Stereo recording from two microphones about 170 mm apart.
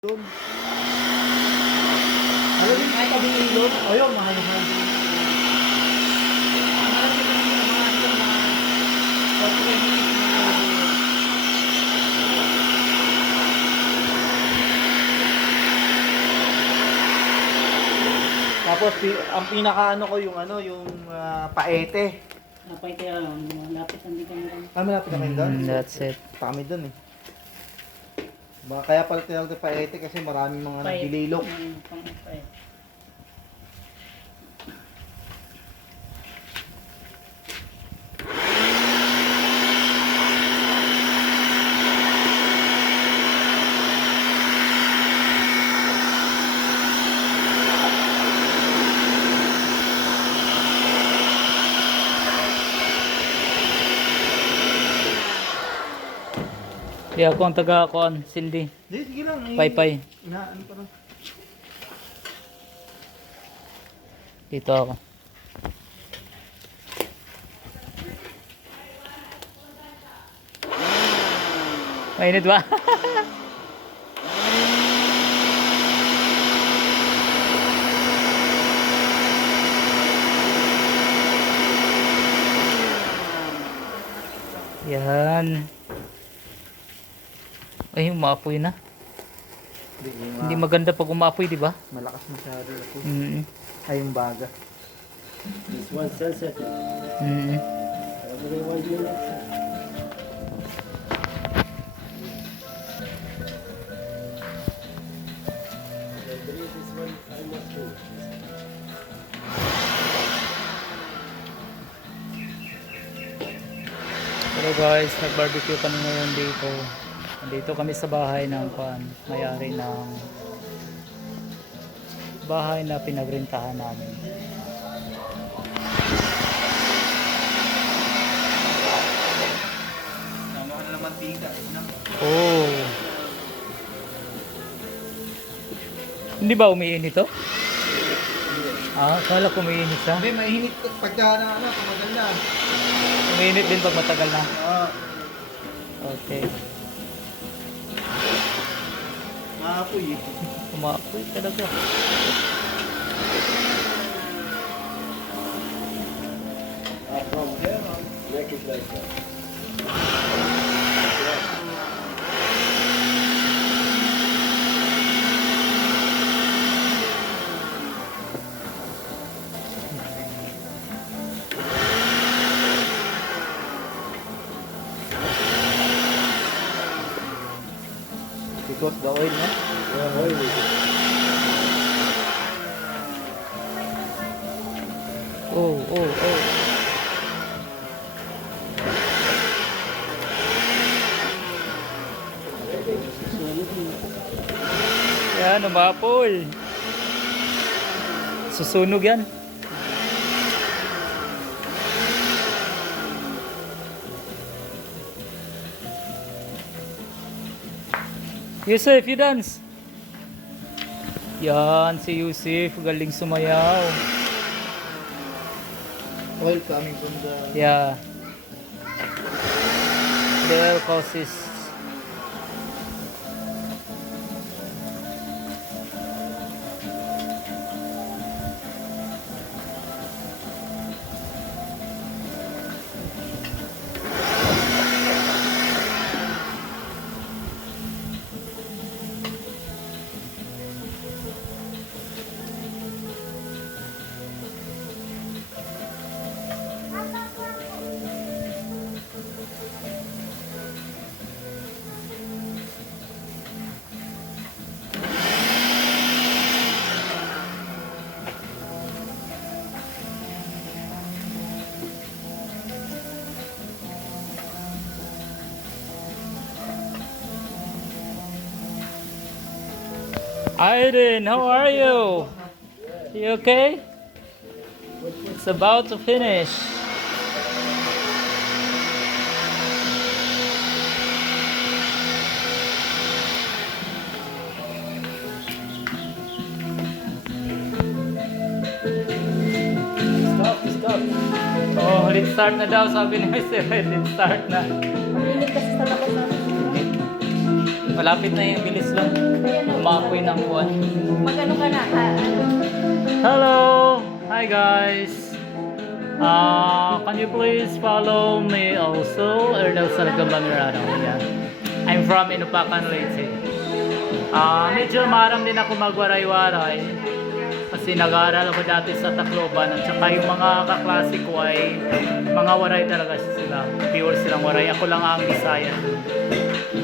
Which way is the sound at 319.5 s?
20° right (ahead or behind).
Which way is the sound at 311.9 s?
25° right (ahead or behind).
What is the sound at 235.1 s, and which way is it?
Vacuum cleaner, 20° right (ahead or behind).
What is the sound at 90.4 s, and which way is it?
Speech, 65° right (ahead or behind).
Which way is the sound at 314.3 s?
15° right (ahead or behind).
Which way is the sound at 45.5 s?
20° right (ahead or behind).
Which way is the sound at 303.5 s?
20° right (ahead or behind).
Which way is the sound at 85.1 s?
50° right (ahead or behind).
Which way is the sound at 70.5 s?
35° left (ahead or behind).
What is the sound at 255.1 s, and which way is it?
Vacuum cleaner, 45° right (ahead or behind).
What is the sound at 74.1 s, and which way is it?
Hair dryer, 35° left (ahead or behind).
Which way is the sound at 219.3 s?
20° right (ahead or behind).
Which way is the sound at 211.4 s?
40° right (ahead or behind).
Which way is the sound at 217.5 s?
55° right (ahead or behind).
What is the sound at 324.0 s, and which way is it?
Speech, 15° right (ahead or behind).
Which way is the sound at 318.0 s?
20° right (ahead or behind).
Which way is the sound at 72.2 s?
55° right (ahead or behind).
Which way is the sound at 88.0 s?
55° right (ahead or behind).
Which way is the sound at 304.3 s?
20° right (ahead or behind).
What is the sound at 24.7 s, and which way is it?
Speech, 55° right (ahead or behind).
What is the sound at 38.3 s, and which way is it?
Vacuum cleaner, 20° right (ahead or behind).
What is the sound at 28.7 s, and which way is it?
Speech, 55° right (ahead or behind).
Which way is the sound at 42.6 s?
20° right (ahead or behind).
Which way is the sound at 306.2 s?
25° right (ahead or behind).